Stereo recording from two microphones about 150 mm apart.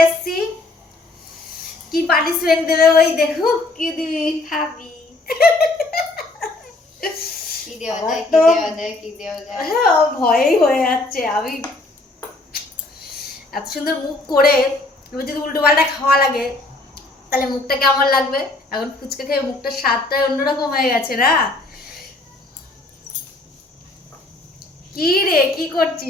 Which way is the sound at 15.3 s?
90° left.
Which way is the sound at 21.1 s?
75° left (ahead or behind).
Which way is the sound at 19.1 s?
90° left.